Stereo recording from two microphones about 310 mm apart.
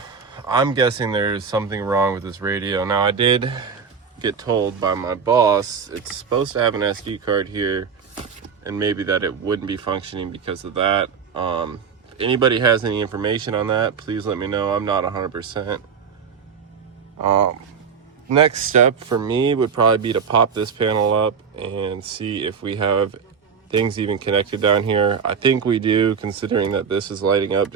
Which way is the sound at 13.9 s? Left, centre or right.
Centre.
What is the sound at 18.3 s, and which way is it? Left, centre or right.
Speech, centre.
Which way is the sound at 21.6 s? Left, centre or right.
Centre.